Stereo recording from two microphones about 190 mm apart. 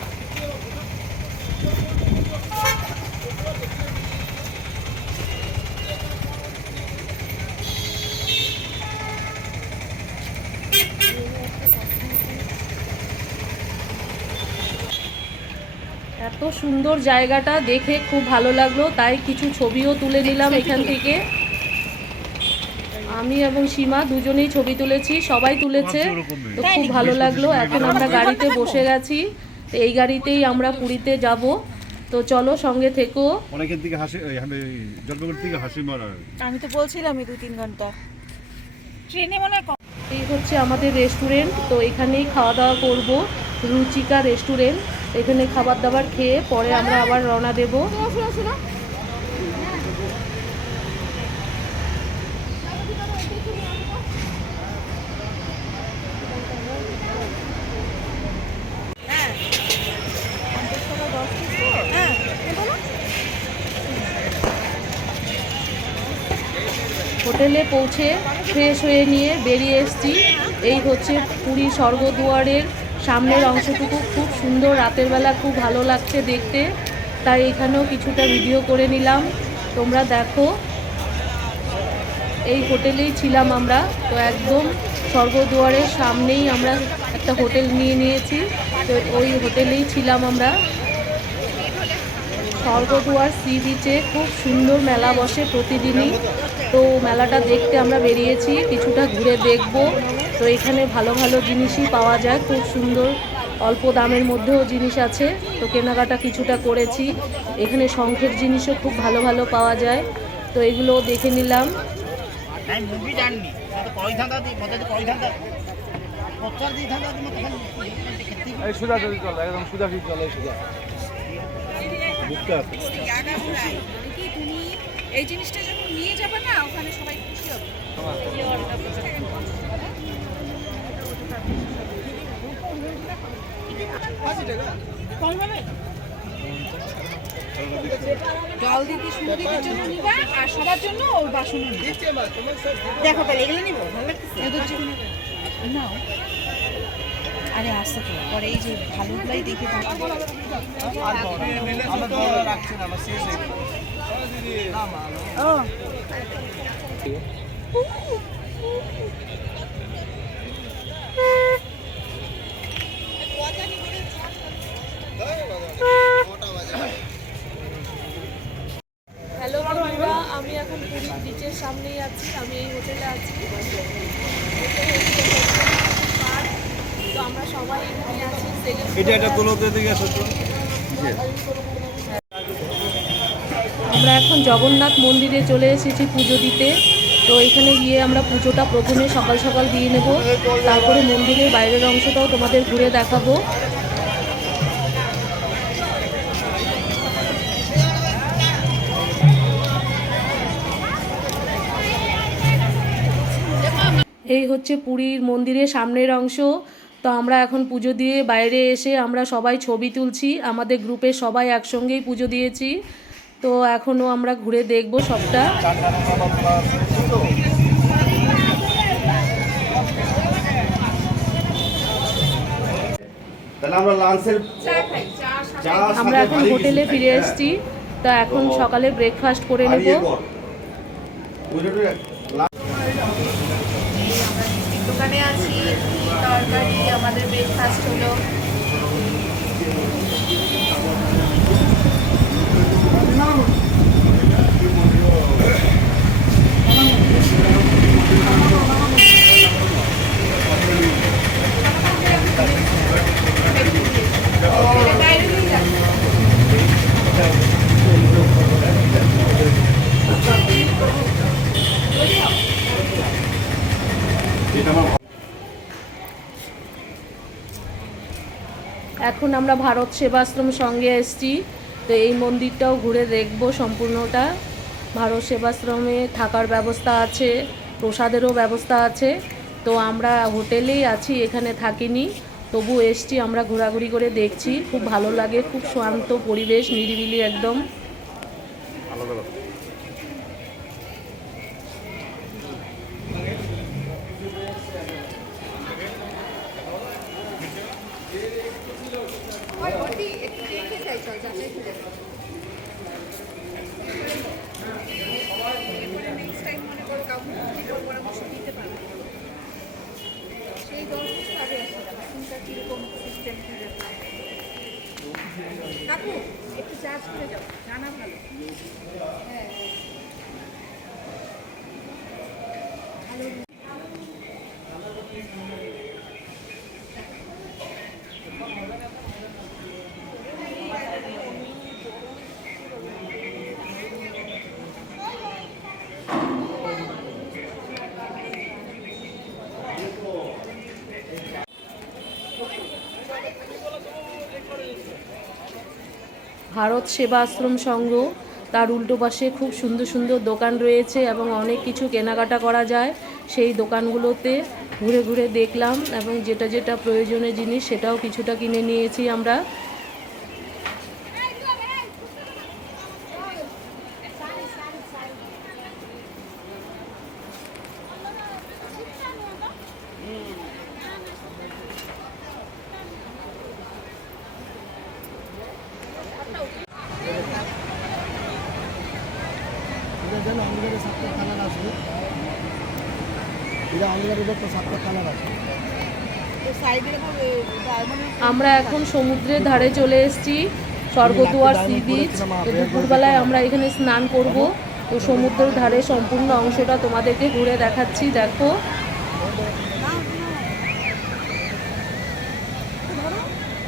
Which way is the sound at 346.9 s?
5° right (ahead or behind).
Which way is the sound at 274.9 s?
5° right (ahead or behind).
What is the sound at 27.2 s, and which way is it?
A woman's voice, 5° right (ahead or behind).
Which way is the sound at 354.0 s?
5° right (ahead or behind).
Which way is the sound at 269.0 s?
10° right (ahead or behind).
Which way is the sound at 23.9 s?
Centre (ahead or behind).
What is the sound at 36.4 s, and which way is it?
Speech, 25° left (ahead or behind).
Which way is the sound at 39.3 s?
35° left (ahead or behind).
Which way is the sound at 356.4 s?
5° right (ahead or behind).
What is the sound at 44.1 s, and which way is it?
Speech, 5° right (ahead or behind).